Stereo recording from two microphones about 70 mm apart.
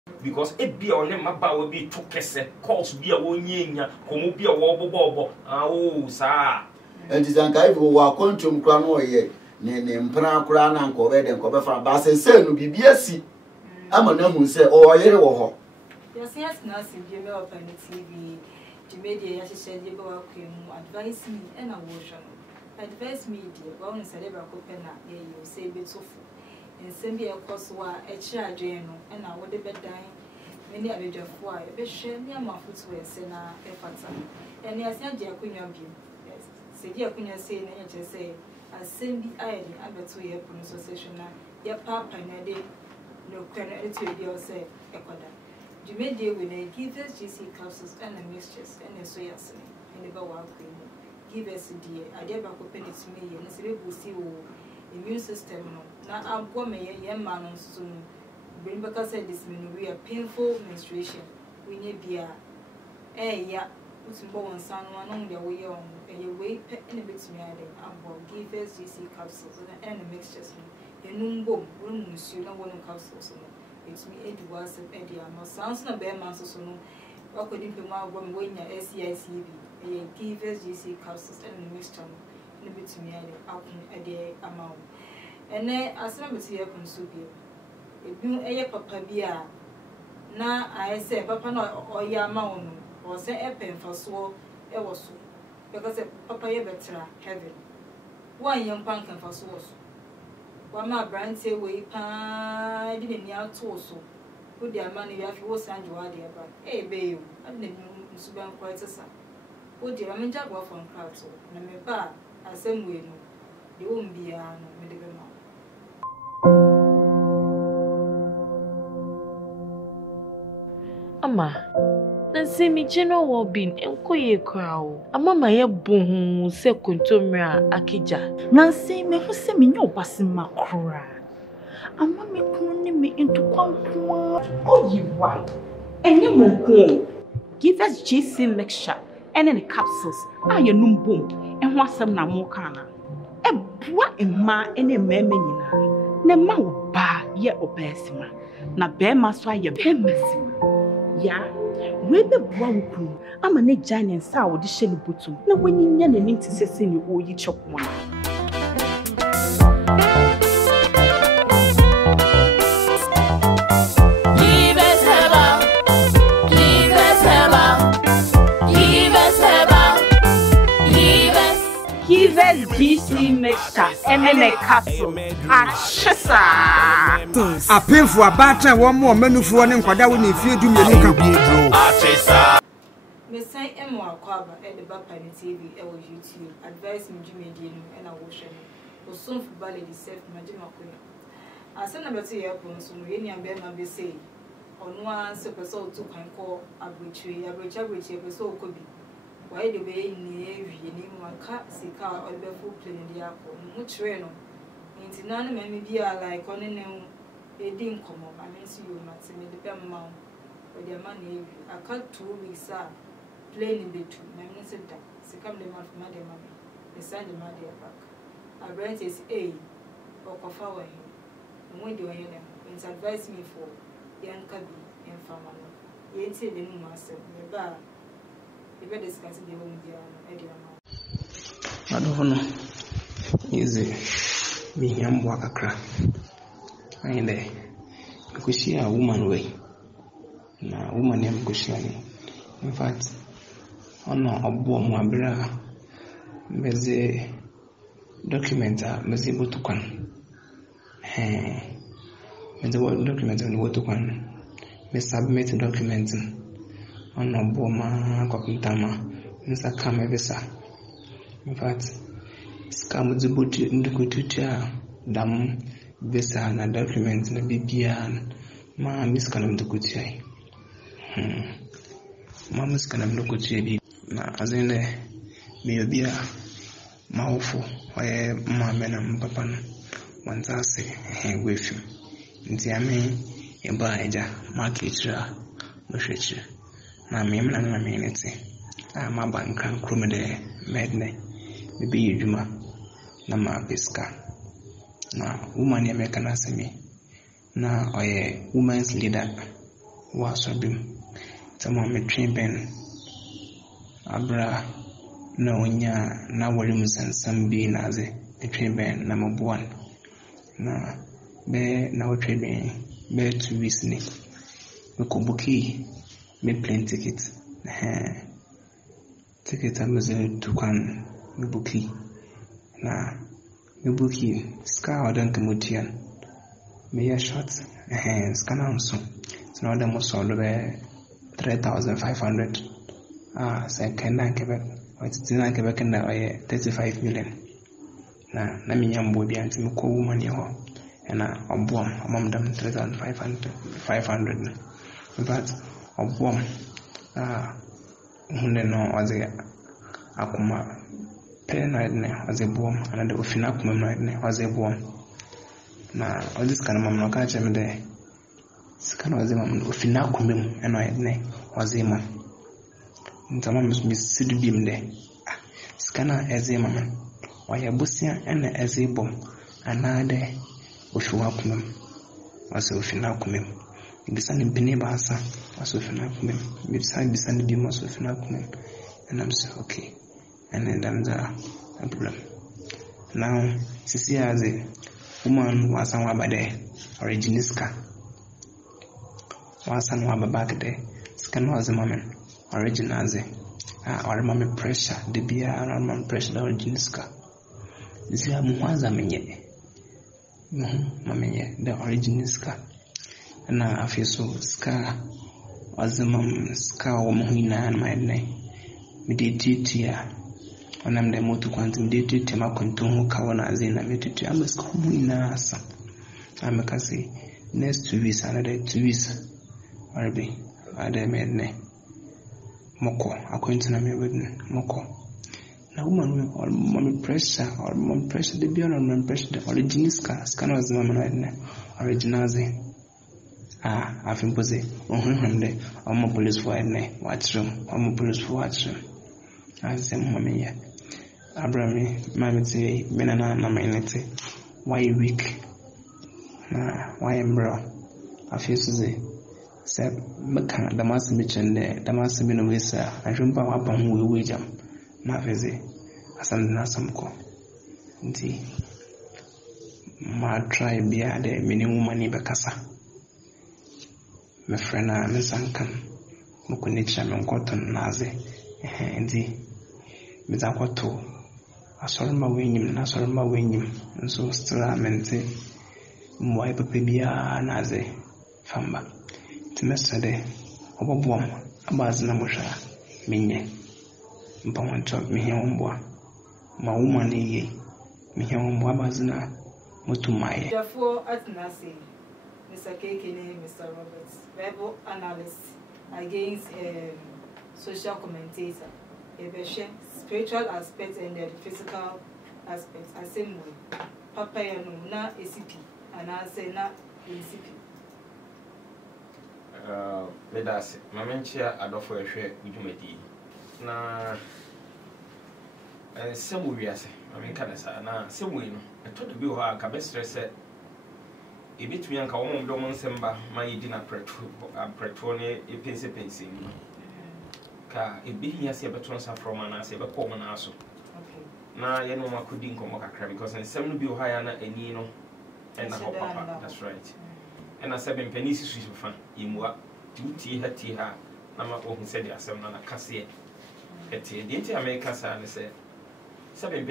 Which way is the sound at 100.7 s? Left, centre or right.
Centre.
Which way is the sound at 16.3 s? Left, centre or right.
Right.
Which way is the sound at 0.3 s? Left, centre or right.
Centre.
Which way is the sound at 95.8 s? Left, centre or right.
Right.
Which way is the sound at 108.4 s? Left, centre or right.
Right.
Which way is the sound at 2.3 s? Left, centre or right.
Centre.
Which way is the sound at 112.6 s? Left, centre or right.
Right.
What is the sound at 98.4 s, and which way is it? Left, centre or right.
Speech, centre.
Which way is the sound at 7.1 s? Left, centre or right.
Centre.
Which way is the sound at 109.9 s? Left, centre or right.
Centre.